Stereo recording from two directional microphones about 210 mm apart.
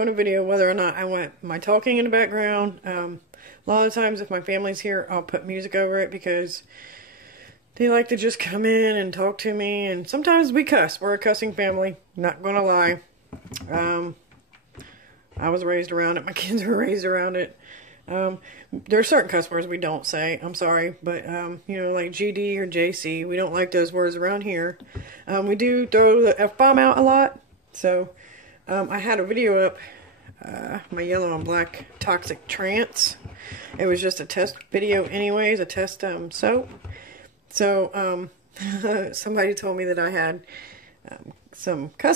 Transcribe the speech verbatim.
in a video whether or not I want my talking in the background. Um, a lot of times if my family's here, I'll put music over it because they like to just come in and talk to me, and sometimes we cuss. We're a cussing family, not gonna lie. Um, I was raised around it. My kids were raised around it. Um, there are certain cuss words we don't say. I'm sorry, but, um, you know, like G D or J C, we don't like those words around here. Um, we do throw the F-bomb out a lot. So, um, I had a video up, uh, my yellow and black toxic trance. It was just a test video anyways, a test, um, soap. So, um, somebody told me that I had, um, some cuss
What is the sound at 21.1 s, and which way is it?
A woman's voice, 40° right (ahead or behind).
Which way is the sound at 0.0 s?
45° right (ahead or behind).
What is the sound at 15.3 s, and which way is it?
Speech, 40° right (ahead or behind).